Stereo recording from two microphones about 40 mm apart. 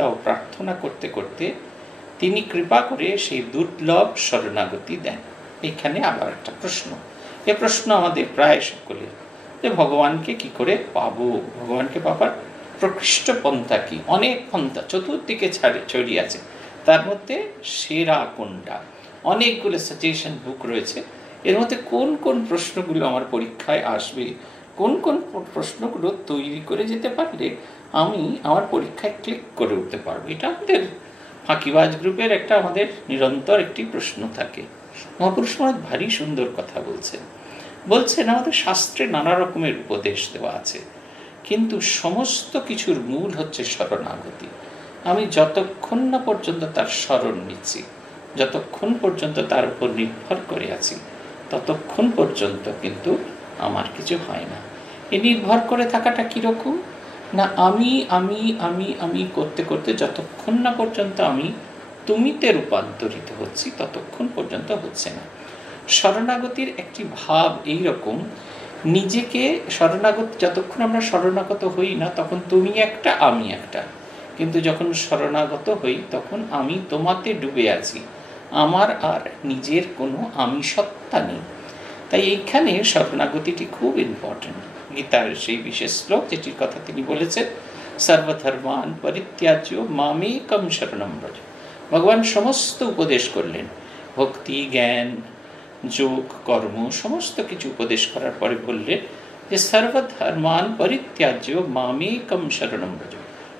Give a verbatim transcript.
প্রার্থনা করতে করতে তিনি কৃপা করে সেই দুর্লভ শরণাগতি দেন। এখানে আবার একটা প্রশ্ন, এ প্রশ্ন আমাদের প্রায় সকলের, যে ভগবানকে কি করে পাবো, ভগবানকে পাবার প্রকৃষ্ট পন্থা কি? অনেক পন্থা চতুর্দিকে ছাড়ে ছড়িয়ে আছে, তার মধ্যে সেরা কোনটা? অনেকগুলো সাজেশন বুক রয়েছে, এর মধ্যে কোন কোন প্রশ্নগুলো আমার পরীক্ষায় আসবে, কোন কোন প্রশ্নগুলো তৈরি করে যেতে পারলে আমি আমার পরীক্ষায় ক্লিক করে উঠতে পারবো। এটা আমাদের ফাঁকিবাজ গ্রুপের একটা আমাদের নিরন্তর একটি প্রশ্ন থাকে। মহাপুরুষ মহারাজ ভারী সুন্দর কথা বলছেন, বলছেন আমাদের শাস্ত্রে নানা রকমের উপদেশ দেওয়া আছে, কিন্তু সমস্ত কিছুর মূল হচ্ছে শরণাগতি। আমি যতক্ষণ না পর্যন্ত তার শরণ নিচ্ছি, যতক্ষণ পর্যন্ত তার উপর নির্ভর করে আছি, ততক্ষণ পর্যন্ত কিন্তু আমার কিছু হয় না। এ নির্ভর করে থাকাটা কীরকম না, আমি আমি আমি আমি করতে করতে যতক্ষণ না পর্যন্ত আমি তুমিতে রূপান্তরিত হচ্ছি, ততক্ষণ পর্যন্ত হচ্ছে না। শরণাগতির একটি ভাব এইরকম, নিজেকে শরণাগত, যতক্ষণ আমরা শরণাগত হই না তখন তুমি একটা আমি একটা, কিন্তু যখন শরণাগত হই তখন আমি তোমাতে ডুবে আছি, আমার আর নিজের কোনো আমি সত্তা নেই। তাই এইখানে শরণাগতিটি খুব ইম্পর্টেন্ট। গীতার সেই বিশেষ শ্লোক যেটির কথা তিনি বলেছেন, সর্বধর্মান পরিত্যাজ্য মামেকম শরণম ব্রজ। ভগবান সমস্ত উপদেশ করলেন, ভক্তি, জ্ঞান, যোগ, কর্ম, সমস্ত কিছু উপদেশ করার পরে বললেন যে সর্বধর্মান পরিত্যাজ্য মামেকম শরণম ব্রজ।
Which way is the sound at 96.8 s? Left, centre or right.
Left.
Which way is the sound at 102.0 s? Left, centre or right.
Left.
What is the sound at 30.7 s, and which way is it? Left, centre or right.
Speech, left.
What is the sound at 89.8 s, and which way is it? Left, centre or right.
Speech, centre.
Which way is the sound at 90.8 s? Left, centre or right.
Centre.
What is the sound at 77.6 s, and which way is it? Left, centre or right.
Speech, left.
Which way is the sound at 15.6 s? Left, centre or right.
Centre.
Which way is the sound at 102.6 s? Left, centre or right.
Centre.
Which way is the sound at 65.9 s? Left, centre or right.
Left.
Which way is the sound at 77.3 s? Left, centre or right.
Centre.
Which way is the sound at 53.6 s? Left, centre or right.
Centre.